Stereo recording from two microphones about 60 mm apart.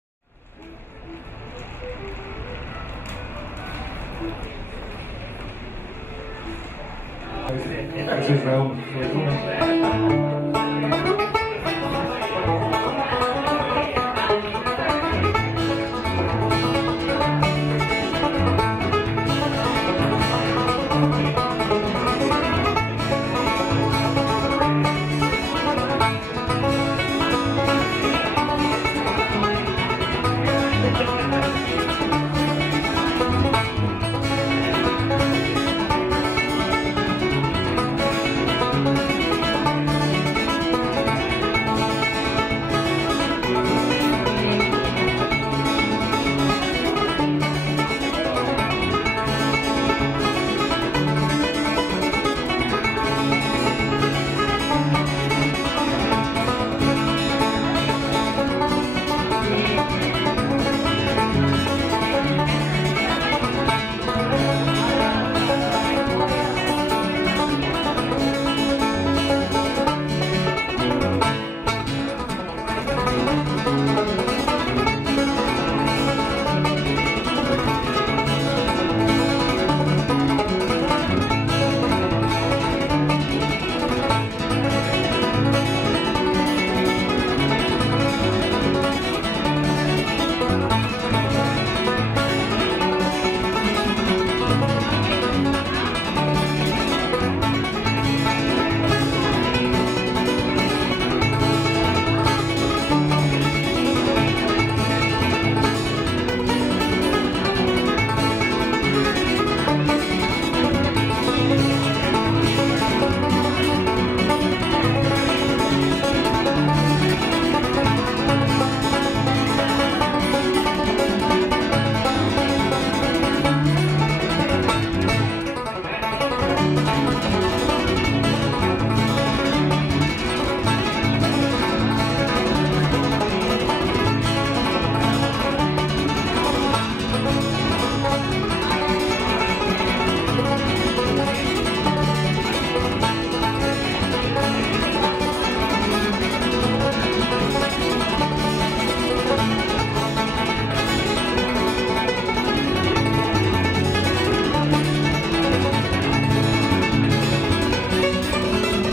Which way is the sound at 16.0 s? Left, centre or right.
Left.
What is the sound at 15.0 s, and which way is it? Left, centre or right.
Music, right.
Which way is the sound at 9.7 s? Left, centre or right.
Left.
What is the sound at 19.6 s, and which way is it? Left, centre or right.
Music, left.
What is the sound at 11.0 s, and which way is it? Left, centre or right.
Music, right.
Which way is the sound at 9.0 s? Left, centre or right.
Right.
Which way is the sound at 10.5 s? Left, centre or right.
Left.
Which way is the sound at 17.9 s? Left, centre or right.
Left.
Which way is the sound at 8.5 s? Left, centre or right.
Left.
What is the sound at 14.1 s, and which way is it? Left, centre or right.
Music, left.